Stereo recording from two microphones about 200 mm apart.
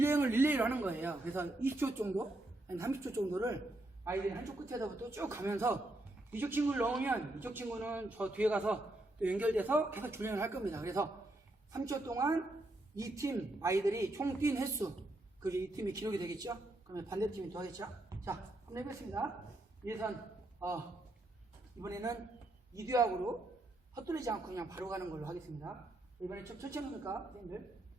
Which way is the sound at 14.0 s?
15° right (ahead or behind).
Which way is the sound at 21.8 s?
15° right (ahead or behind).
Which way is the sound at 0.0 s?
10° right (ahead or behind).